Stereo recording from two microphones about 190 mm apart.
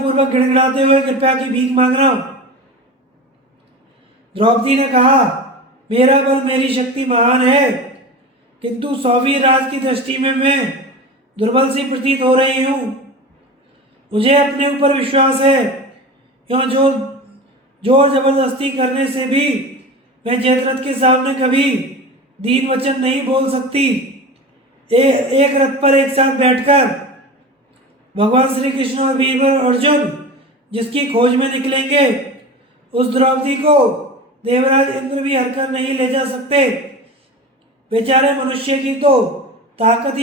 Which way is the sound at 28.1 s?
30° right (ahead or behind).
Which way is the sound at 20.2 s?
30° right (ahead or behind).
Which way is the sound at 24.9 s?
30° right (ahead or behind).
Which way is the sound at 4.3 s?
30° right (ahead or behind).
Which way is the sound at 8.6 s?
30° right (ahead or behind).